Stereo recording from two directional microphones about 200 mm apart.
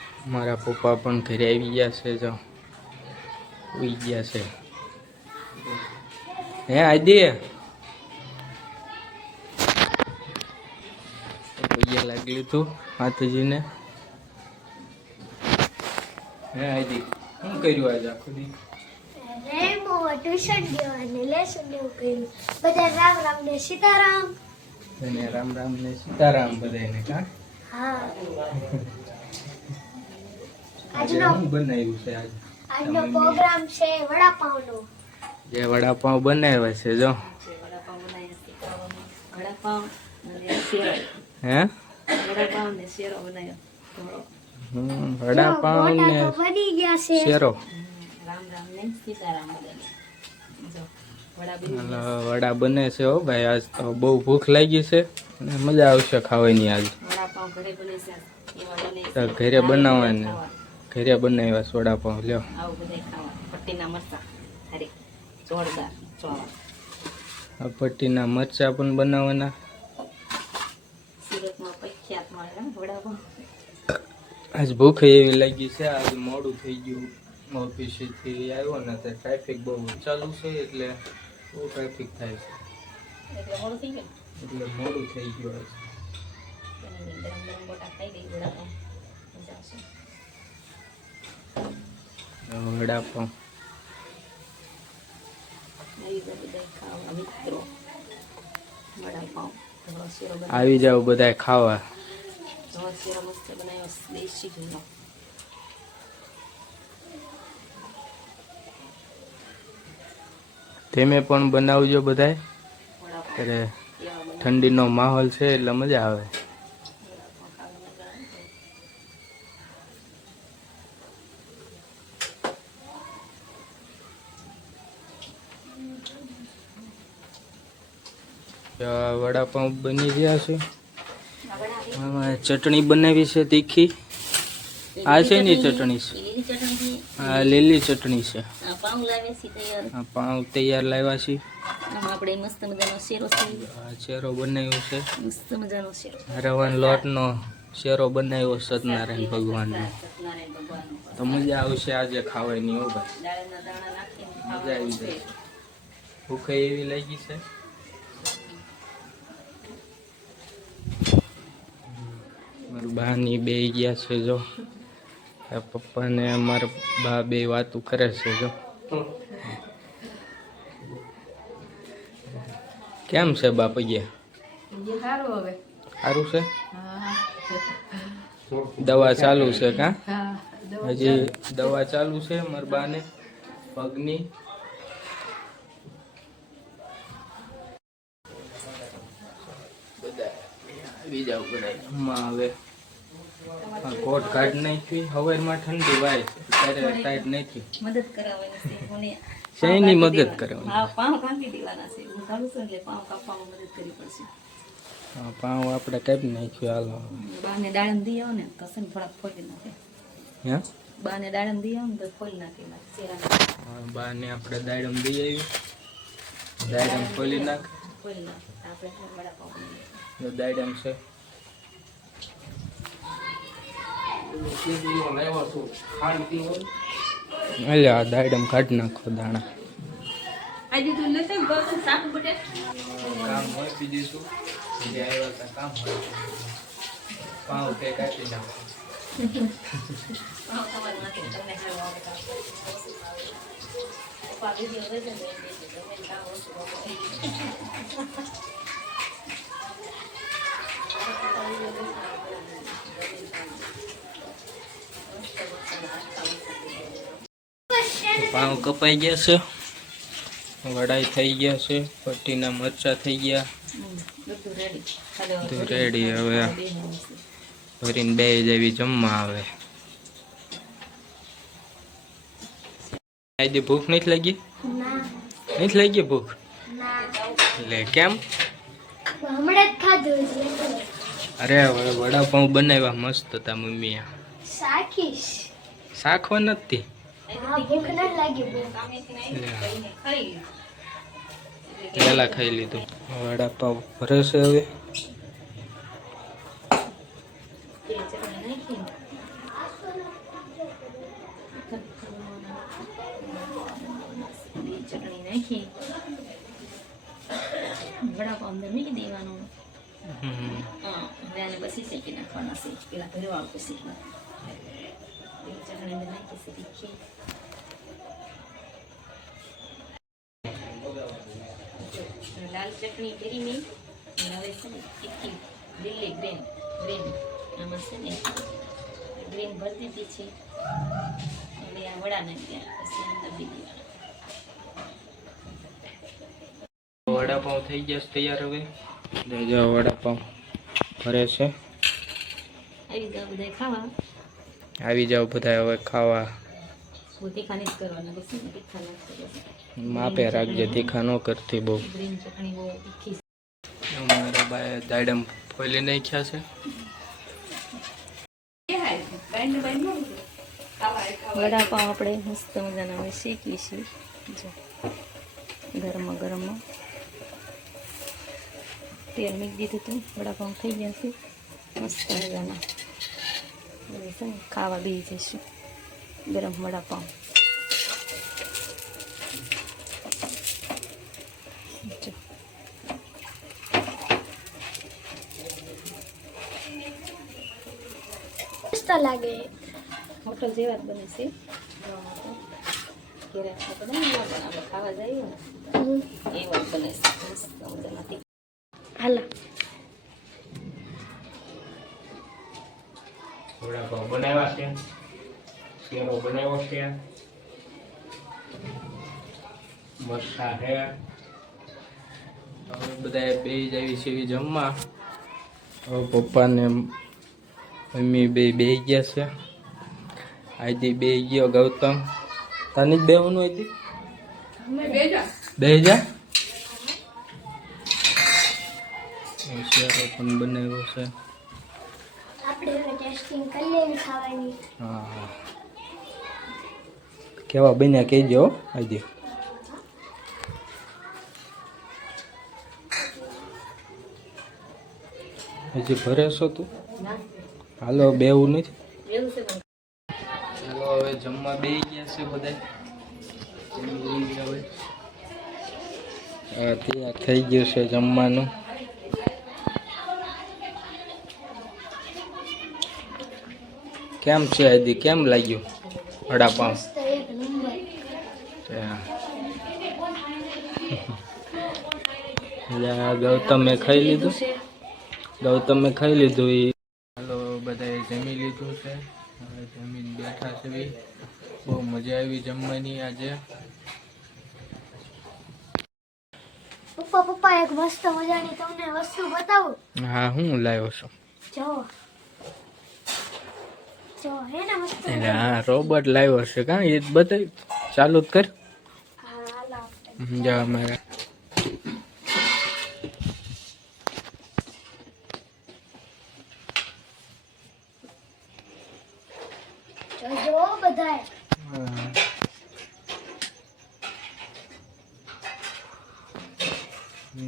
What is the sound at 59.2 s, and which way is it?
Speech, 5° left (ahead or behind).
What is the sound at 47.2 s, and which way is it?
Speech, 15° left (ahead or behind).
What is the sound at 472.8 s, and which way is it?
A man's voice, centre (ahead or behind).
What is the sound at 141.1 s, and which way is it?
Speech, 5° left (ahead or behind).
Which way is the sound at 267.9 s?
5° right (ahead or behind).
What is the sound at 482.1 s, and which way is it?
A man's voice, centre (ahead or behind).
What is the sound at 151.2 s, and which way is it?
Speech, 5° left (ahead or behind).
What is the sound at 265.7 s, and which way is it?
Speech, 5° right (ahead or behind).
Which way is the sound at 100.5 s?
10° left (ahead or behind).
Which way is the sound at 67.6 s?
5° left (ahead or behind).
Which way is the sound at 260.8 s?
Centre (ahead or behind).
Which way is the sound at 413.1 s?
Centre (ahead or behind).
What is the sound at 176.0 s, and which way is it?
Speech, centre (ahead or behind).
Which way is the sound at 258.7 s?
Centre (ahead or behind).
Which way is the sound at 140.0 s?
Centre (ahead or behind).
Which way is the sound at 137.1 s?
5° left (ahead or behind).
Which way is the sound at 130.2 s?
15° left (ahead or behind).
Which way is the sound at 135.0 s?
Centre (ahead or behind).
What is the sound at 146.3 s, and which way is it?
Speech, 5° right (ahead or behind).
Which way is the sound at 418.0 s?
5° right (ahead or behind).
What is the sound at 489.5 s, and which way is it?
A child's voice, 5° left (ahead or behind).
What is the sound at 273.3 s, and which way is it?
Speech, centre (ahead or behind).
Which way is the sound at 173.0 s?
Centre (ahead or behind).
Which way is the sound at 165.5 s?
5° left (ahead or behind).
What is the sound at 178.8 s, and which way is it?
Speech, centre (ahead or behind).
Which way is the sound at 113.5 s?
15° left (ahead or behind).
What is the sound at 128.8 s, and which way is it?
Speech, centre (ahead or behind).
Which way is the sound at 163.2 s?
5° left (ahead or behind).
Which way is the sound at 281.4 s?
5° right (ahead or behind).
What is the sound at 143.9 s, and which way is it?
Speech, centre (ahead or behind).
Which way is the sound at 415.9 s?
15° right (ahead or behind).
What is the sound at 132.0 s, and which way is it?
Speech, 5° left (ahead or behind).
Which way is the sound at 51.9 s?
Centre (ahead or behind).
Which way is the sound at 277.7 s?
Centre (ahead or behind).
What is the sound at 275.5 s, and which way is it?
Speech, centre (ahead or behind).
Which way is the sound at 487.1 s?
10° left (ahead or behind).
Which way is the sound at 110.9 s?
15° left (ahead or behind).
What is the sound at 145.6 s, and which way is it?
A woman's voice, 50° right (ahead or behind).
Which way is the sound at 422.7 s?
10° right (ahead or behind).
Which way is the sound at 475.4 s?
Centre (ahead or behind).